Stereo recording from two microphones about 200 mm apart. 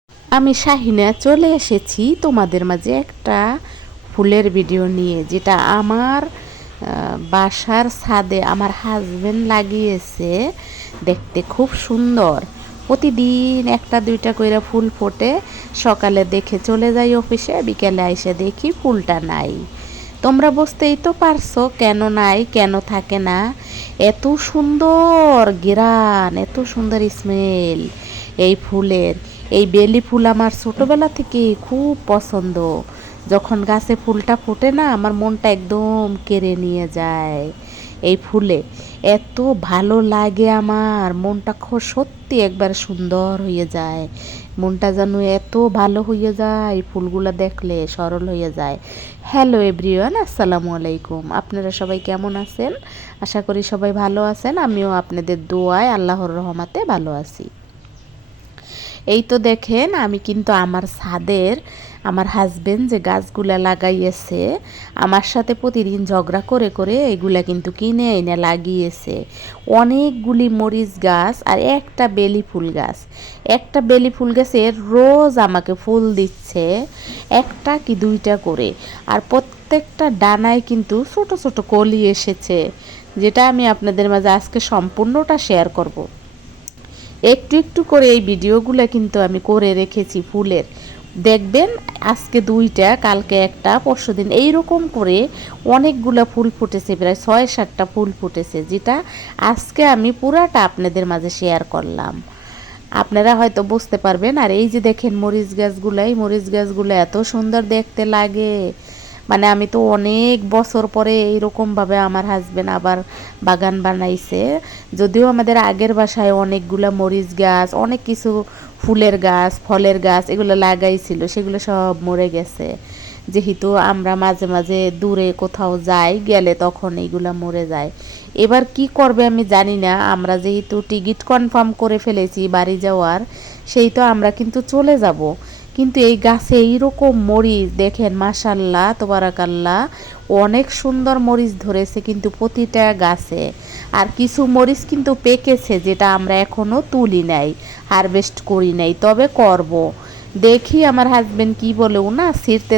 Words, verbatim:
আমি শাহিনা চলে এসেছি তোমাদের মাঝে একটা ফুলের ভিডিও নিয়ে, যেটা আমার বাসার ছাদে আমার হাজবেন্ড লাগিয়েছে। দেখতে খুব সুন্দর, প্রতিদিন একটা দুইটা করে ফুল ফোটে। সকালে দেখে চলে যাই অফিসে, বিকেলে এসে দেখি ফুলটা নাই। তোমরা বুঝতেই তো পারছো কেন নাই, কেন থাকে না। এত সুন্দর ঘ্রাণ, এত সুন্দর স্মেল এই ফুলের। এই বেলি ফুল আমার ছোটোবেলা থেকে খুব পছন্দ। যখন গাছে ফুলটা ফোটে না, আমার মনটা একদম কেড়ে নিয়ে যায়। এই ফুলে এত ভালো লাগে, আমার মনটা সত্যি একবার সুন্দর হয়ে যায়। মনটা যেন এত ভালো হয়ে যায় ফুলগুলো দেখলে, সরল হয়ে যায়। হ্যালো এভরিওয়ান, আসসালামু আলাইকুম। আপনারা সবাই কেমন আছেন? আশা করি সবাই ভালো আছেন। আমিও আপনাদের দোয়ায় আল্লাহর রহমতে ভালো আছি। এই তো দেখেন, আমি কিন্তু আমার ছাদের আমার হাজবেন্ড যে গাছগুলা লাগাইয়েছে, আমার সাথে প্রতিদিন ঝগড়া করে করে এগুলা কিন্তু কিনে এনে লাগিয়েছে। অনেকগুলি মরিচ গাছ আর একটা বেলি ফুল গাছ। একটা বেলি ফুল গাছের রোজ আমাকে ফুল দিচ্ছে, একটা কি দুইটা করে। আর প্রত্যেকটা ডানায় কিন্তু ছোট ছোট কলি এসেছে, যেটা আমি আপনাদের মাঝে আজকে সম্পূর্ণটা শেয়ার করব। একটু একটু করে এই ভিডিওগুলো কিন্তু আমি করে রেখেছি ফুলের। দেখবেন আজকে দুইটা, কালকে একটা, পরশুদিন এইরকম করে অনেকগুলো ফুল ফুটেছে, প্রায় ছয় সাতটা ফুল ফুটেছে, যেটা আজকে আমি পুরাটা আপনাদের মাঝে শেয়ার করলাম। আপনারা হয়তো বুঝতে পারবেন। আর এই যে দেখেন মরিচ গাছগুলো, এই মরিচ গাছগুলো এত সুন্দর দেখতে লাগে। মানে আমি তো অনেক বছর পরে এইরকমভাবে আমার হাজবেন্ড আবার বাগান বানাইছে। যদিও আমাদের আগের বাসায় অনেকগুলো মরিচ গাছ, অনেক কিছু ফুলের গাছ, ফলের গাছ এগুলো লাগাইছিল, সেগুলো সব মরে গেছে। যেহেতু আমরা মাঝে মাঝে দূরে কোথাও যাই, গেলে তখন এইগুলা মরে যায়। এবার কি করবে আমি জানি না। আমরা যেহেতু টিকিট কনফার্ম করে ফেলেছি বাড়ি যাওয়ার, সেই তো আমরা কিন্তু চলে যাব। কিন্তু এই গাছে এইরকম মরিচ দেখেন, মাশাল্লাহ তাবারাকাল্লাহ, অনেক সুন্দর মরিচ ধরেছে কিন্তু প্রতিটা গাছে। আর কিছু মরিচ কিন্তু পেকেছে, যেটা আমরা এখনও তুলি নাই, হারভেস্ট করি নাই, তবে করব। দেখি আমার হাজবেন্ড কি বলে, না ছিঁড়তে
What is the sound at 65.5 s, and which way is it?
A woman's voice, 15° right (ahead or behind).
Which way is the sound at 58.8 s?
15° right (ahead or behind).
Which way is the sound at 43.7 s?
15° right (ahead or behind).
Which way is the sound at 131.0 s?
15° right (ahead or behind).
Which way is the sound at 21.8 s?
10° right (ahead or behind).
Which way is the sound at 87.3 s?
15° right (ahead or behind).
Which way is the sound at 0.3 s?
20° right (ahead or behind).